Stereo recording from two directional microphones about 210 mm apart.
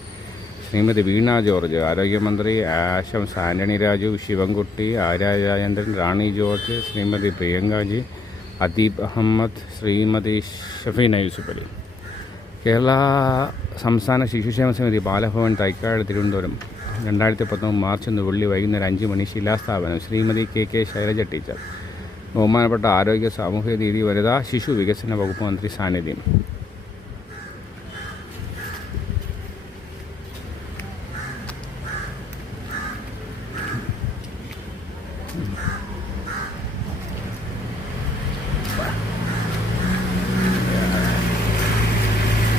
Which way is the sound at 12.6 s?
20° left (ahead or behind).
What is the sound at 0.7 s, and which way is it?
Speech, 15° left (ahead or behind).